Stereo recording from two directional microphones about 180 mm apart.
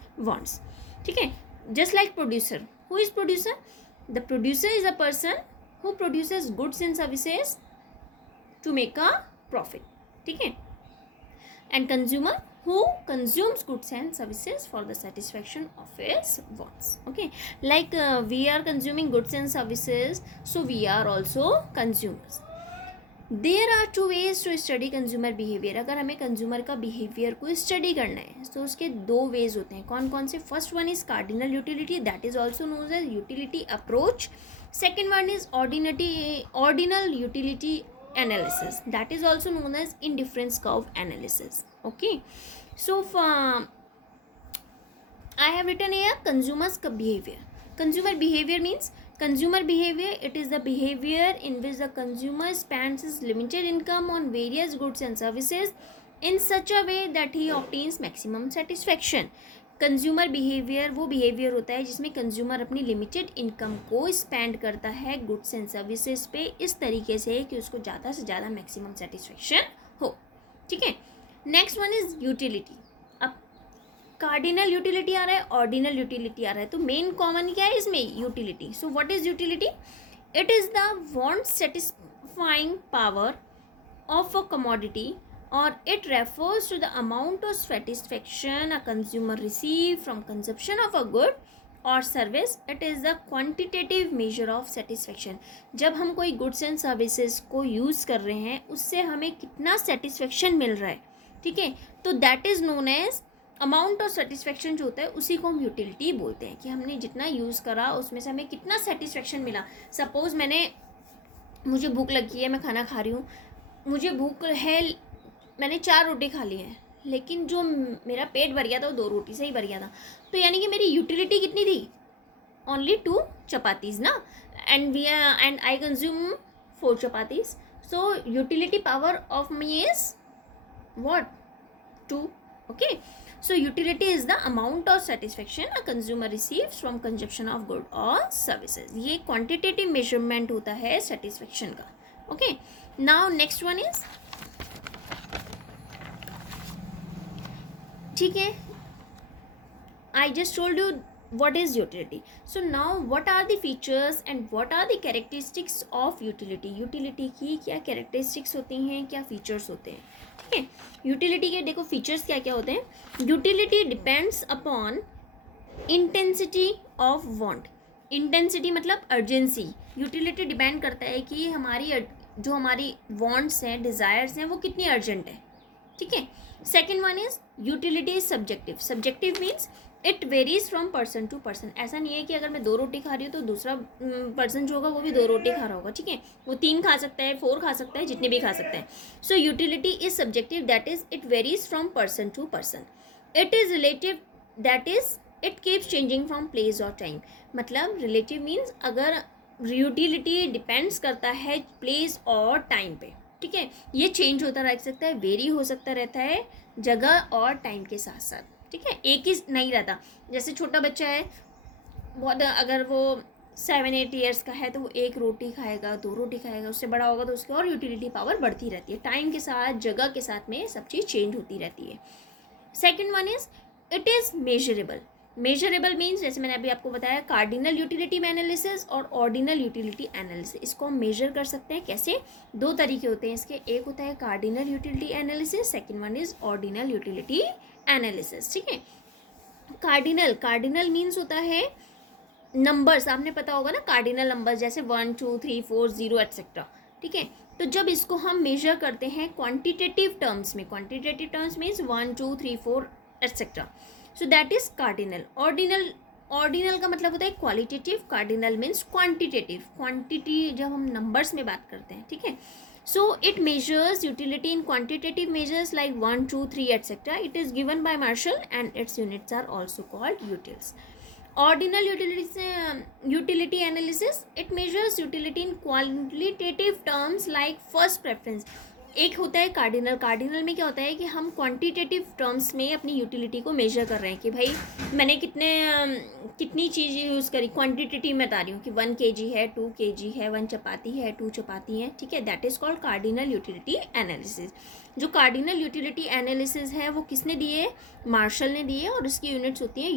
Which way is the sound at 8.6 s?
45° left (ahead or behind).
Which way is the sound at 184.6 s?
45° left (ahead or behind).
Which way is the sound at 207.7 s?
45° left (ahead or behind).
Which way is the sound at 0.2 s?
40° left (ahead or behind).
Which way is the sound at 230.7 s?
45° left (ahead or behind).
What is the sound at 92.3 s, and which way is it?
A woman's voice, 50° left (ahead or behind).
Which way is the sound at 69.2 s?
45° left (ahead or behind).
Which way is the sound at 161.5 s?
40° left (ahead or behind).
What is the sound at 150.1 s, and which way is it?
A woman's voice, 45° left (ahead or behind).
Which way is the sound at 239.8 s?
45° left (ahead or behind).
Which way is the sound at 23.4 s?
45° left (ahead or behind).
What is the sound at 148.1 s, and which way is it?
Speech, 50° left (ahead or behind).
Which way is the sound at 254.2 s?
45° left (ahead or behind).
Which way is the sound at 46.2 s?
40° left (ahead or behind).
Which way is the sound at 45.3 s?
45° left (ahead or behind).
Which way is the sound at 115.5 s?
45° left (ahead or behind).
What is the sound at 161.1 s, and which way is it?
Speech, 40° left (ahead or behind).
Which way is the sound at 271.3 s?
45° left (ahead or behind).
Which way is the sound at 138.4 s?
45° left (ahead or behind).